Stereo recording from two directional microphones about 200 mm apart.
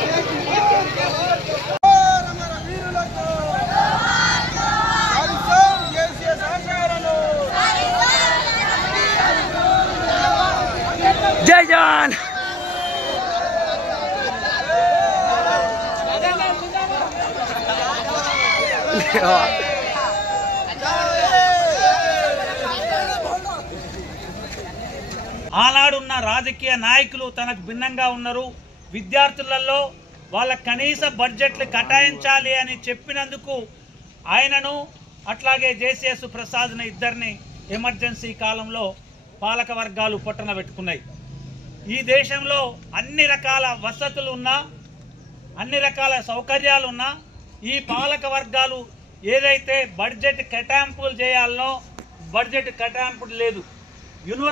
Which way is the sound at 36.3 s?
5° right (ahead or behind).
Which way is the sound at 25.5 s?
Centre (ahead or behind).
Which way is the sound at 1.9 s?
10° right (ahead or behind).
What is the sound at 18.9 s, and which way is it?
Speech, 5° right (ahead or behind).